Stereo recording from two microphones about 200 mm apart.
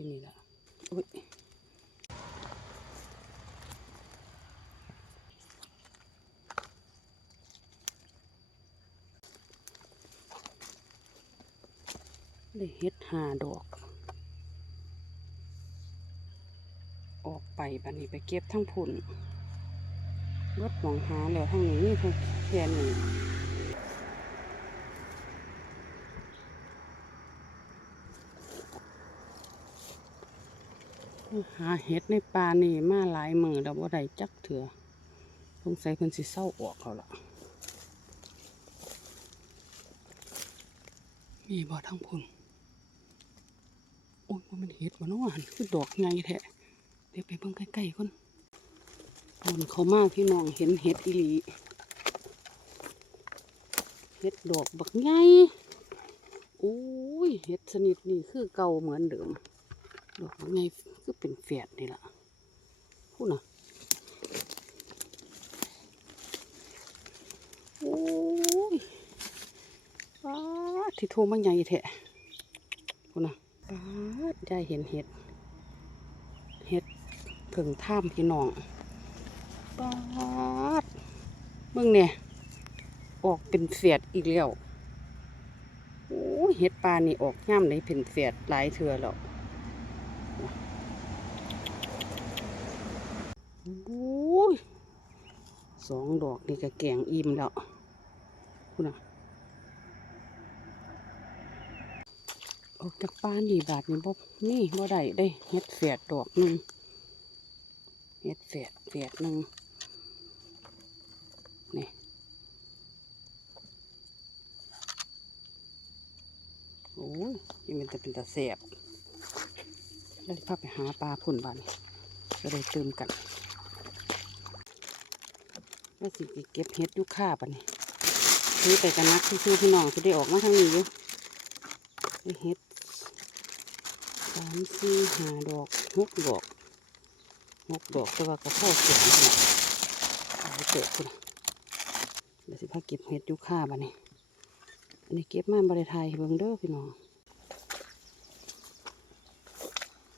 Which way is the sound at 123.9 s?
30° left (ahead or behind).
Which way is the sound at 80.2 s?
5° left (ahead or behind).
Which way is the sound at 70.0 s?
10° left (ahead or behind).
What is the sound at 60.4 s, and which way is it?
Speech, 20° left (ahead or behind).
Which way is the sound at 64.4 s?
45° left (ahead or behind).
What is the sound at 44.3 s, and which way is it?
Speech, 20° right (ahead or behind).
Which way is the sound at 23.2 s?
60° right (ahead or behind).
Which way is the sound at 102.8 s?
15° left (ahead or behind).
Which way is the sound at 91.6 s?
5° left (ahead or behind).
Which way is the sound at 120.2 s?
10° left (ahead or behind).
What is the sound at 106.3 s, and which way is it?
Speech, 35° left (ahead or behind).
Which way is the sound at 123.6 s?
10° left (ahead or behind).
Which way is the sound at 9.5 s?
15° left (ahead or behind).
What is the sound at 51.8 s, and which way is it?
Patter, 55° left (ahead or behind).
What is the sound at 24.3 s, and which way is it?
Vehicle, 50° right (ahead or behind).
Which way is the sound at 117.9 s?
5° left (ahead or behind).